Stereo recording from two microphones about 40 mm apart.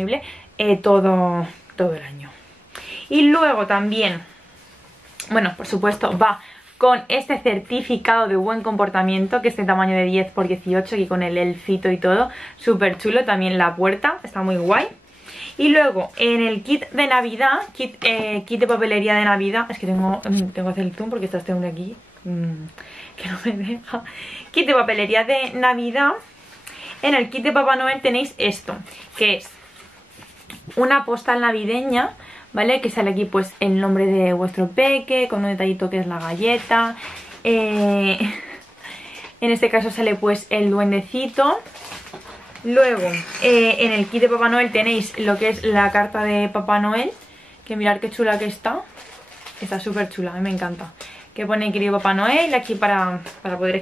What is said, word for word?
eh, todo, todo el año. Y luego también, bueno, por supuesto va con este certificado de buen comportamiento, que es de tamaño de diez por dieciocho, aquí con el elfito y todo, súper chulo. También la puerta, está muy guay. Y luego en el kit de Navidad, kit, eh, kit de papelería de Navidad, es que tengo, tengo que hacer el zoom porque está este hombre aquí mmm, que no me deja. Kit de papelería de Navidad. En el kit de Papá Noel tenéis esto, que es una postal navideña, ¿vale? Que sale aquí pues el nombre de vuestro peque, con un detallito que es la galleta. Eh, en este caso sale pues el duendecito. Luego, eh, en el kit de Papá Noel tenéis lo que es la carta de Papá Noel, que mirad qué chula que está. Está súper chula, a mí me encanta. Que pone querido Papá Noel aquí para, para poder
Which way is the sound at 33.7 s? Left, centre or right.
Centre.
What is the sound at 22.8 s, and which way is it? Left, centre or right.
A woman's voice, centre.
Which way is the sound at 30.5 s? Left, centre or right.
Centre.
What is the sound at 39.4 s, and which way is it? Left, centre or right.
Speech, centre.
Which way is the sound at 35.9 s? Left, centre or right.
Centre.